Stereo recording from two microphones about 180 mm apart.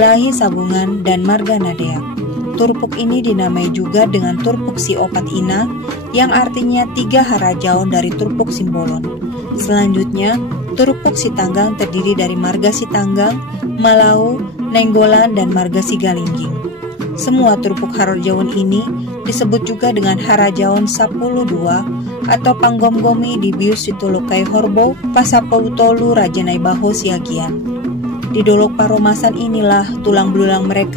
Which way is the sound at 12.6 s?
70° left (ahead or behind).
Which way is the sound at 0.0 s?
70° left (ahead or behind).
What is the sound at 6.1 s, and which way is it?
Speech, 75° left (ahead or behind).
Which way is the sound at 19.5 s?
70° left (ahead or behind).